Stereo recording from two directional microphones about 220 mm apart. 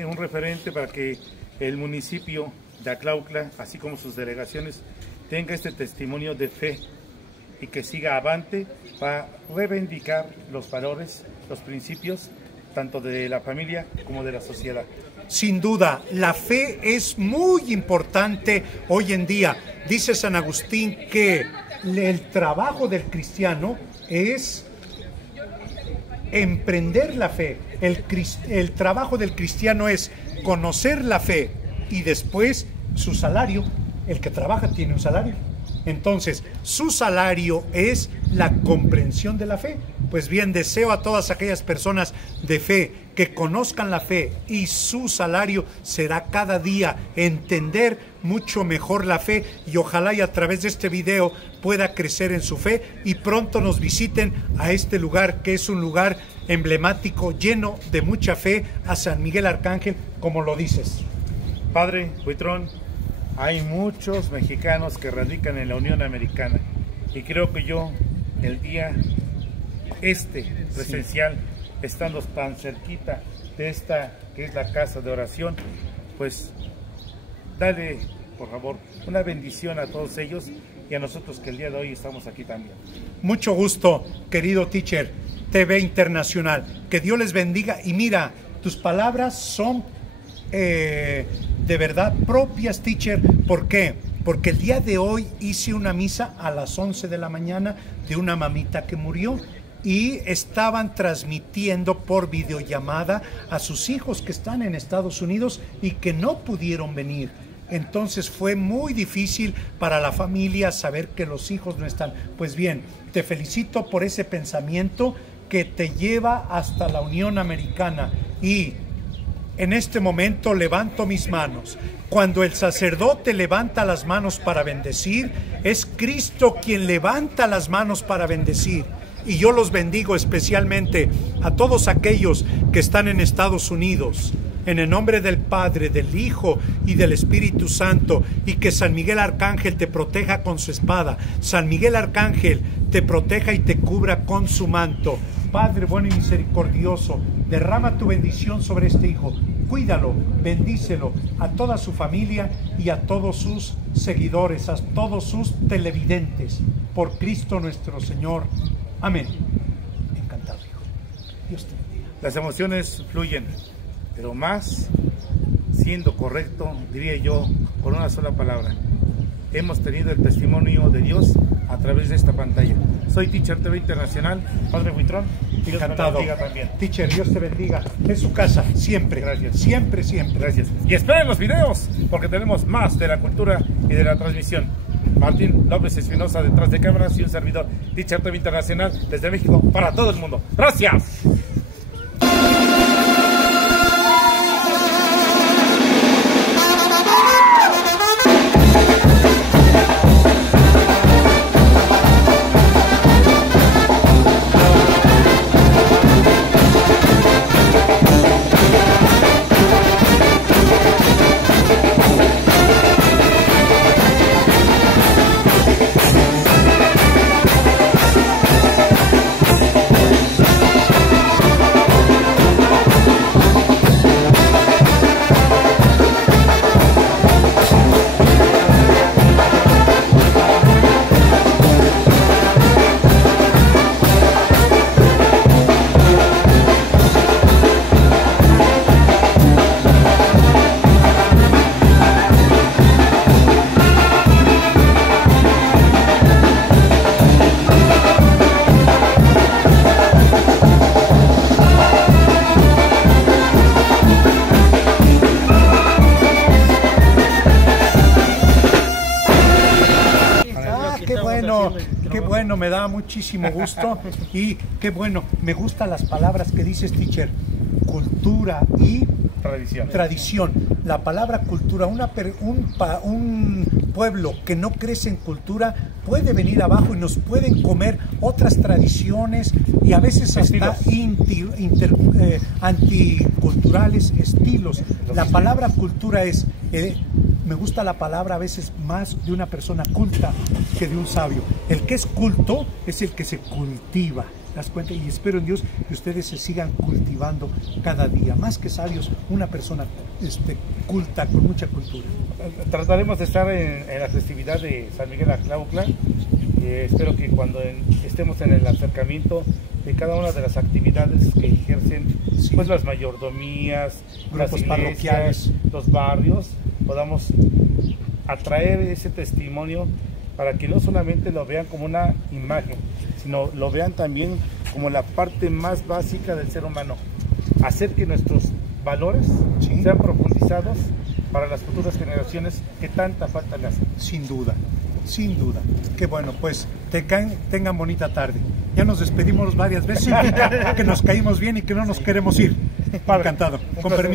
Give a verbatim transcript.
Un referente para que el municipio de Aclautla, así como sus delegaciones, tenga este testimonio de fe y que siga avante para reivindicar los valores, los principios, tanto de la familia como de la sociedad. Sin duda, la fe es muy importante hoy en día. Dice San Agustín que el trabajo del cristiano es emprender la fe. El, el trabajo del cristiano es conocer la fe y después su salario. El que trabaja tiene un salario. Entonces, su salario es la comprensión de la fe. Pues bien, deseo a todas aquellas personas de fe que conozcan la fe, y su salario será cada día entender mucho mejor la fe, y ojalá y a través de este video pueda crecer en su fe y pronto nos visiten a este lugar, que es un lugar emblemático, lleno de mucha fe, a San Miguel Arcángel, como lo dices. Padre Huitrón, hay muchos mexicanos que radican en la Unión Americana, y creo que yo, el día este presencial, sí, estando tan cerquita de esta que es la casa de oración, pues dale por favor una bendición a todos ellos y a nosotros que el día de hoy estamos aquí también. Mucho gusto, querido teacher, T V Internacional, que Dios les bendiga. Y mira, tus palabras son eh, de verdad propias, teacher. ¿Por qué? Porque el día de hoy hice una misa a las once de la mañana de una mamita que murió, y estaban transmitiendo por videollamada a sus hijos que están en Estados Unidos y que no pudieron venir. Entonces fue muy difícil para la familia saber que los hijos no están. Pues bien, te felicito por ese pensamiento que te lleva hasta la Unión Americana, y en este momento levanto mis manos. Cuando el sacerdote levanta las manos para bendecir, es Cristo quien levanta las manos para bendecir. Y yo los bendigo especialmente a todos aquellos que están en Estados Unidos, en el nombre del Padre, del Hijo y del Espíritu Santo, y que San Miguel Arcángel te proteja con su espada. San Miguel Arcángel te proteja y te cubra con su manto. Padre bueno y misericordioso, derrama tu bendición sobre este hijo. Cuídalo, bendícelo, a toda su familia y a todos sus seguidores, a todos sus televidentes. Por Cristo nuestro Señor. Amén. Encantado, hijo. Dios te bendiga. Las emociones fluyen, pero más, siendo correcto, diría yo, con una sola palabra, hemos tenido el testimonio de Dios a través de esta pantalla. Soy Teacher T V Internacional, Padre Huitrón. Encantado. Dios también. Teacher, Dios te bendiga. En su casa, siempre. Gracias. Siempre, siempre. Gracias. Y esperen los videos, porque tenemos más de la cultura y de la transmisión. Martín López Espinosa detrás de cámaras y un servidor, Teacher T V Internacional, desde México para todo el mundo. ¡Gracias! Qué bueno, me da muchísimo gusto y qué bueno, me gustan las palabras que dices, teacher, cultura y tradición. tradición. La palabra cultura, una, un, un pueblo que no crece en cultura puede venir abajo y nos pueden comer otras tradiciones y a veces hasta inti, inter, eh, anticulturales estilos. La palabra cultura es... Eh, me gusta la palabra a veces más de una persona culta que de un sabio. El que es culto es el que se cultiva. ¿Te das cuenta? Y espero en Dios que ustedes se sigan cultivando cada día. Más que sabios, una persona este, culta, con mucha cultura. Trataremos de estar en, en la festividad de San Miguel Aclautla. Eh, espero que cuando en, estemos en el acercamiento de cada una de las actividades que ejercen, sí. pues las mayordomías, grupos las parroquiales, los barrios, podamos atraer ese testimonio para que no solamente lo vean como una imagen, sino lo vean también como la parte más básica del ser humano. Hacer que nuestros valores sí. sean profundizados para las futuras generaciones que tanta falta le hacen. Sin duda, sin duda. Qué bueno, pues tengan, tengan bonita tarde. Ya nos despedimos varias veces, que nos caímos bien y que no nos queremos ir. Encantado. Con permiso.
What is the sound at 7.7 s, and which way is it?
Speech, 10° left (ahead or behind).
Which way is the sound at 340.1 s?
5° right (ahead or behind).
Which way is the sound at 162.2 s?
10° left (ahead or behind).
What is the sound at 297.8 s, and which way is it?
Speech, 15° left (ahead or behind).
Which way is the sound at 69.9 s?
10° left (ahead or behind).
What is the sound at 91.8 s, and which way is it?
A man's voice, centre (ahead or behind).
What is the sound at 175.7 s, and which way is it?
Speech, 5° right (ahead or behind).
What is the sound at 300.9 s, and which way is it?
Speech, 15° left (ahead or behind).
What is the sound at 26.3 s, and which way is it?
Speech, 5° right (ahead or behind).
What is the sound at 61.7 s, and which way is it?
Speech, 10° left (ahead or behind).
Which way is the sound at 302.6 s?
10° right (ahead or behind).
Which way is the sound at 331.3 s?
10° right (ahead or behind).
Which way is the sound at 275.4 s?
10° left (ahead or behind).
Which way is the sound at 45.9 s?
5° right (ahead or behind).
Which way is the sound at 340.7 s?
10° left (ahead or behind).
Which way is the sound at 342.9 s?
10° right (ahead or behind).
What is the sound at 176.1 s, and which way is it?
Speech, 10° left (ahead or behind).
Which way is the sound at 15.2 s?
5° right (ahead or behind).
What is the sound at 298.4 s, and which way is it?
Speech, 15° left (ahead or behind).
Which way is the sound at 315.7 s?
10° right (ahead or behind).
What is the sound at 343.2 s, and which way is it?
A man's voice, 10° left (ahead or behind).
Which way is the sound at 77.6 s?
10° left (ahead or behind).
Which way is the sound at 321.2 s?
10° right (ahead or behind).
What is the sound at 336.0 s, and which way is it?
A man's voice, 15° left (ahead or behind).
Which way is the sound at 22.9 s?
5° right (ahead or behind).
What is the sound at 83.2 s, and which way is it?
A man's voice, 5° right (ahead or behind).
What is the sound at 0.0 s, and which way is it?
Speech, 10° left (ahead or behind).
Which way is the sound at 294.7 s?
10° left (ahead or behind).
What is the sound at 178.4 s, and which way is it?
Speech, 5° left (ahead or behind).